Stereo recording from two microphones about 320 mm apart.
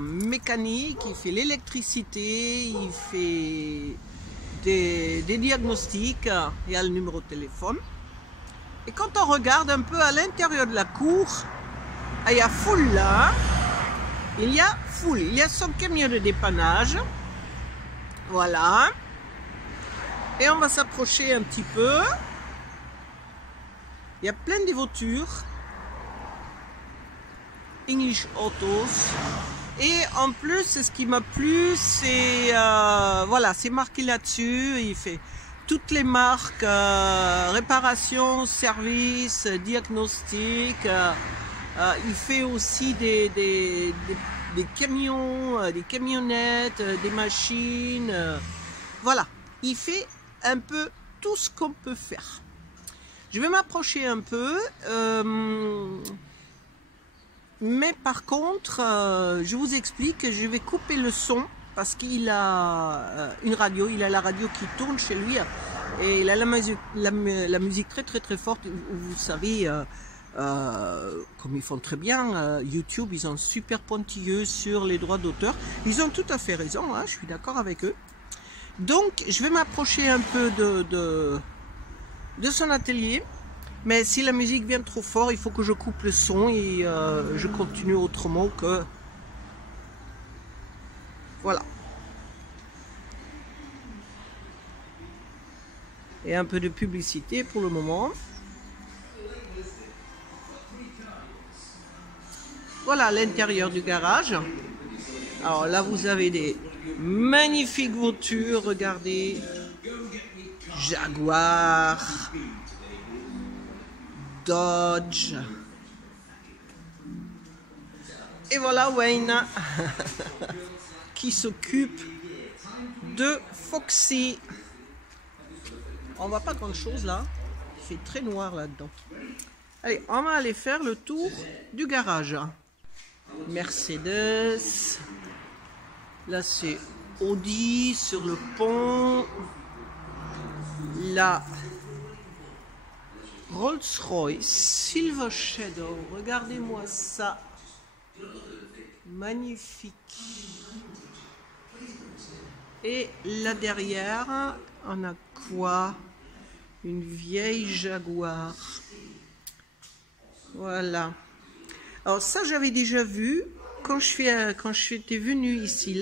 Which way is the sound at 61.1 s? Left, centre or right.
Centre.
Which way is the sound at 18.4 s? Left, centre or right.
Centre.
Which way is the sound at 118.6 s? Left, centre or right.
Centre.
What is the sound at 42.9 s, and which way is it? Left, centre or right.
Speech, right.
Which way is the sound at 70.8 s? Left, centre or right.
Right.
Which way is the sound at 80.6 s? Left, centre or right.
Right.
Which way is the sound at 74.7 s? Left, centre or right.
Right.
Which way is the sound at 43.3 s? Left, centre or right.
Centre.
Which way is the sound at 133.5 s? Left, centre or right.
Centre.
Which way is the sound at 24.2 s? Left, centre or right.
Centre.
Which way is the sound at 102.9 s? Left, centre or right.
Centre.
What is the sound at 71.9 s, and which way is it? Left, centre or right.
Speech, right.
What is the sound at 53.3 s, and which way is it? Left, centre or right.
Speech, centre.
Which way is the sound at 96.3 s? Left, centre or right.
Centre.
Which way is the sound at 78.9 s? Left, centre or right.
Centre.